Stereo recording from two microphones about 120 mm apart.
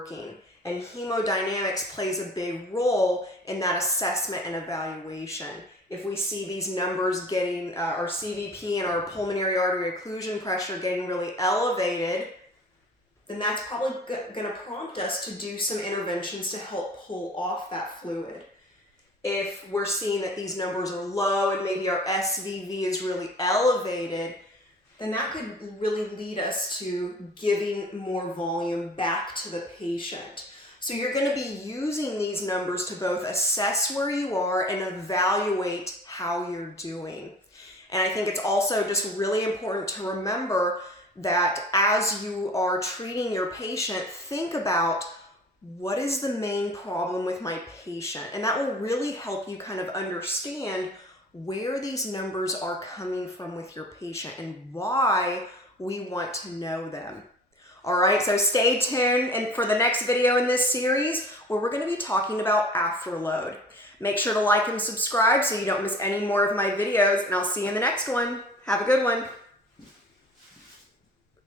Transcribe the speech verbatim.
working. And hemodynamics plays a big role in that assessment and evaluation. If we see these numbers getting, uh, our C V P and our pulmonary artery occlusion pressure getting really elevated, then that's probably going to prompt us to do some interventions to help pull off that fluid. If we're seeing that these numbers are low and maybe our S V V is really elevated, then that could really lead us to giving more volume back to the patient. So you're going to be using these numbers to both assess where you are and evaluate how you're doing. And I think it's also just really important to remember that as you are treating your patient, think about what is the main problem with my patient? And that will really help you kind of understand where these numbers are coming from with your patient and why we want to know them. All right, so stay tuned and for the next video in this series where we're going to be talking about afterload. Make sure to like and subscribe so you don't miss any more of my videos, and I'll see you in the next one. Have a good one.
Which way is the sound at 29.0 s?
45° left (ahead or behind).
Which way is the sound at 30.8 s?
30° left (ahead or behind).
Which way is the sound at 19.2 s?
25° left (ahead or behind).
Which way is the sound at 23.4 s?
30° left (ahead or behind).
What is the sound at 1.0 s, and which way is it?
Speech, 30° left (ahead or behind).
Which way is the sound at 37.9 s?
25° left (ahead or behind).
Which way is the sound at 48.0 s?
25° left (ahead or behind).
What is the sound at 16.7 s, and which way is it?
Speech, 45° left (ahead or behind).